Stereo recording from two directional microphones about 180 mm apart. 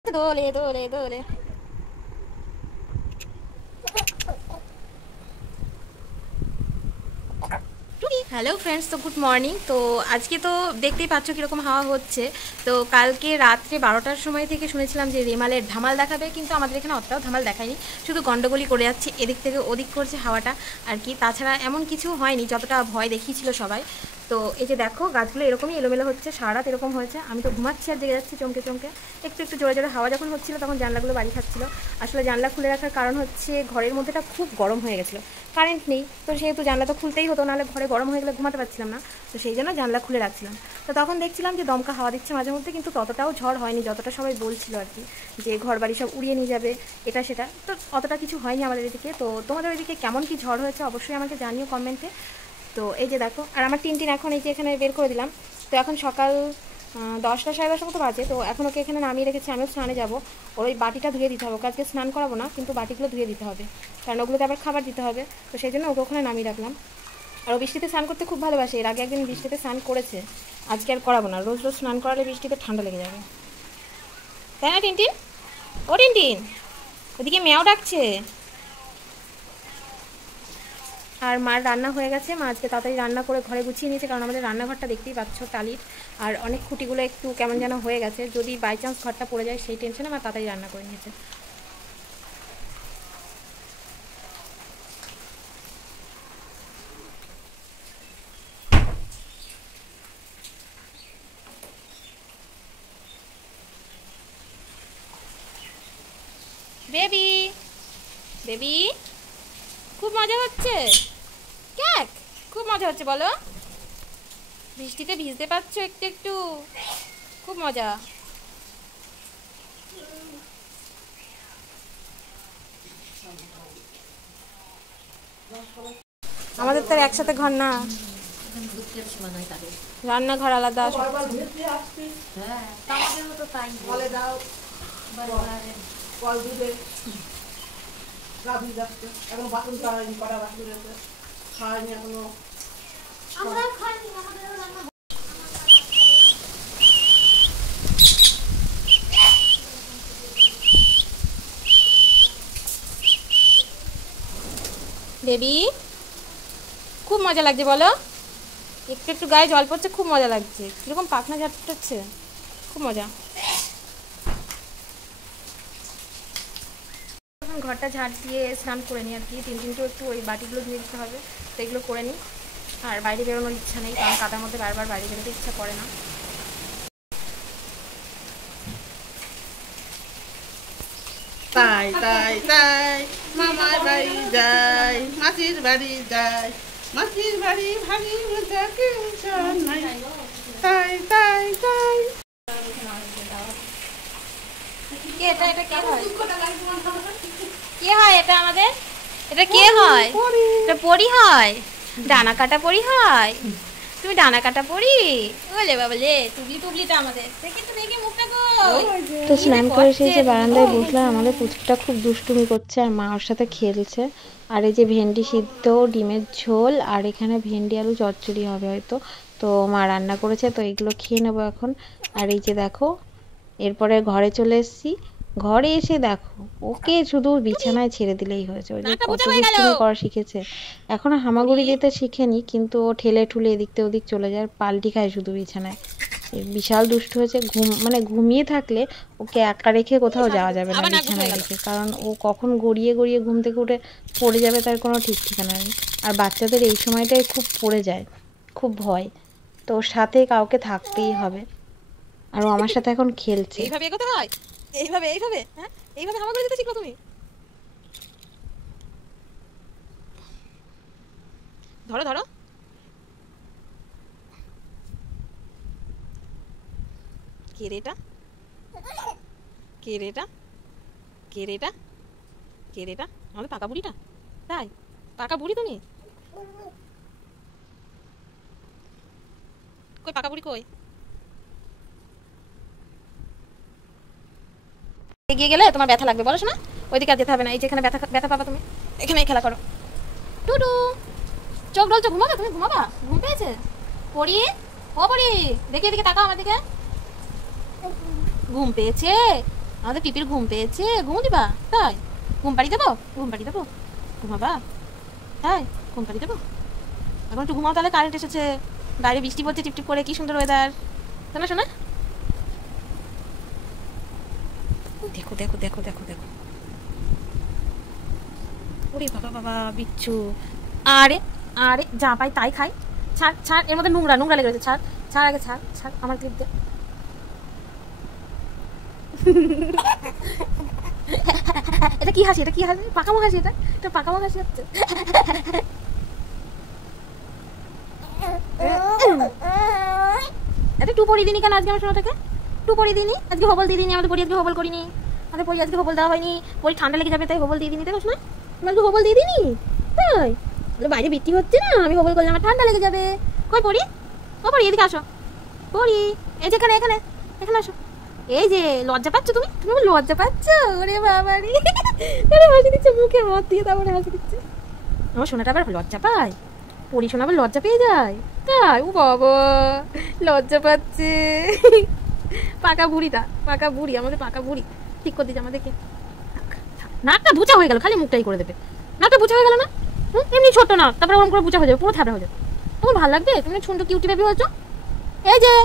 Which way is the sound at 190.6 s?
Centre (ahead or behind).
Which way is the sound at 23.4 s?
15° right (ahead or behind).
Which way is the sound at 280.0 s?
5° right (ahead or behind).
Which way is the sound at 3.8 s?
10° left (ahead or behind).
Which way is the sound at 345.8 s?
5° right (ahead or behind).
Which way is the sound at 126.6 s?
15° left (ahead or behind).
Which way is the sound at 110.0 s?
10° left (ahead or behind).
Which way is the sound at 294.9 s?
15° right (ahead or behind).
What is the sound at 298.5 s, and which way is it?
Speech, 5° right (ahead or behind).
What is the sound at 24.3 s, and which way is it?
Speech, 5° right (ahead or behind).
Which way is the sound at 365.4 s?
10° right (ahead or behind).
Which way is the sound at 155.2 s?
10° left (ahead or behind).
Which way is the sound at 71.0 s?
5° right (ahead or behind).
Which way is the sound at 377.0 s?
5° right (ahead or behind).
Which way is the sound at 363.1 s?
5° right (ahead or behind).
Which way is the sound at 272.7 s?
5° right (ahead or behind).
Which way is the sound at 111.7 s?
10° left (ahead or behind).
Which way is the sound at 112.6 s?
10° left (ahead or behind).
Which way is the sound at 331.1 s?
20° right (ahead or behind).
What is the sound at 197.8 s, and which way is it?
Speech, 15° right (ahead or behind).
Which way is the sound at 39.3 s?
10° left (ahead or behind).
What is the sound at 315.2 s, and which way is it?
Speech, 5° left (ahead or behind).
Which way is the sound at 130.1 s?
5° left (ahead or behind).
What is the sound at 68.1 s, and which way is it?
Speech, 15° left (ahead or behind).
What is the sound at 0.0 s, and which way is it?
Speech, 20° left (ahead or behind).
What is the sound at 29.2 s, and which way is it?
Speech, 10° left (ahead or behind).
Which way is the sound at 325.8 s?
10° right (ahead or behind).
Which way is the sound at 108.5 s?
10° left (ahead or behind).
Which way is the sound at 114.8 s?
10° left (ahead or behind).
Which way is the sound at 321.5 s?
15° right (ahead or behind).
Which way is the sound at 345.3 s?
15° right (ahead or behind).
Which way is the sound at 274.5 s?
5° right (ahead or behind).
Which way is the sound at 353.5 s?
Centre (ahead or behind).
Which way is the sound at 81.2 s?
5° left (ahead or behind).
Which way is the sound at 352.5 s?
20° right (ahead or behind).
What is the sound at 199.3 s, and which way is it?
A woman's voice, centre (ahead or behind).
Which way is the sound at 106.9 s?
10° left (ahead or behind).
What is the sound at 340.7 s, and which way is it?
Speech, 10° right (ahead or behind).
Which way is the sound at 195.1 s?
20° right (ahead or behind).